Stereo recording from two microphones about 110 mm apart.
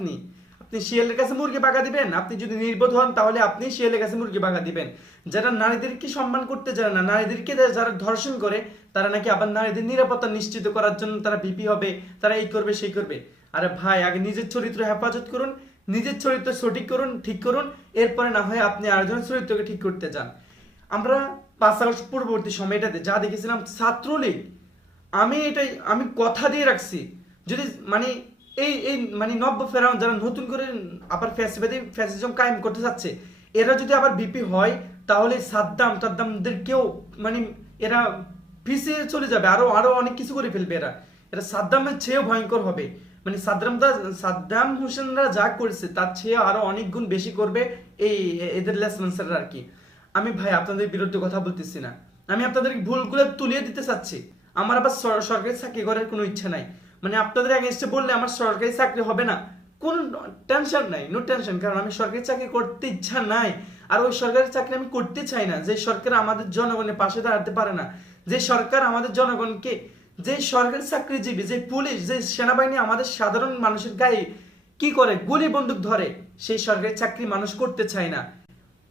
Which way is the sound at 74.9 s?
20° left (ahead or behind).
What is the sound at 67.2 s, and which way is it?
Speech, 25° left (ahead or behind).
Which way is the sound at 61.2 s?
20° left (ahead or behind).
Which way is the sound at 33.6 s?
20° left (ahead or behind).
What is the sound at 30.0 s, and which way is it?
Speech, 20° left (ahead or behind).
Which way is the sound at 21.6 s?
10° left (ahead or behind).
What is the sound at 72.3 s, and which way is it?
Speech, 25° left (ahead or behind).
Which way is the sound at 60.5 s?
30° left (ahead or behind).